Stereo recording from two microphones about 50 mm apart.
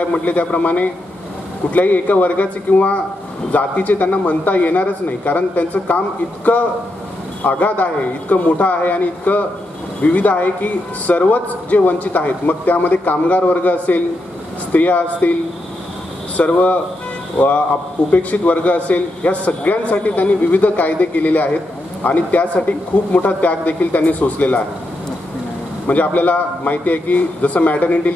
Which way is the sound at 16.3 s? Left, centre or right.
Left.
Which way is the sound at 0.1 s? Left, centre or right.
Left.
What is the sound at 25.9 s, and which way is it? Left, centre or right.
A man's voice, left.